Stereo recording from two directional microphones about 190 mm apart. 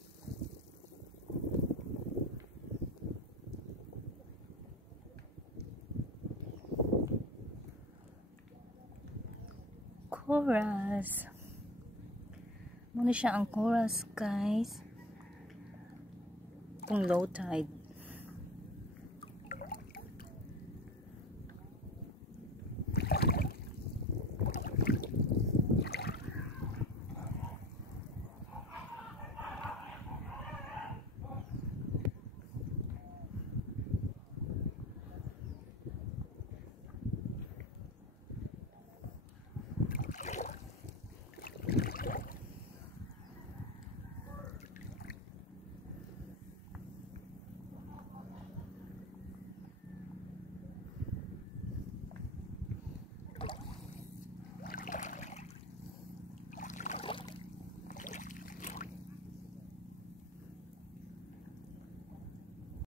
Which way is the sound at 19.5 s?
45° left (ahead or behind).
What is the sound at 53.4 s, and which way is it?
Boat, 30° left (ahead or behind).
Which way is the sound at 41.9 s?
50° left (ahead or behind).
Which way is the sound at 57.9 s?
40° left (ahead or behind).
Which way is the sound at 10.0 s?
5° right (ahead or behind).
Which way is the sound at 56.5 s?
40° left (ahead or behind).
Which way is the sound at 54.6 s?
45° left (ahead or behind).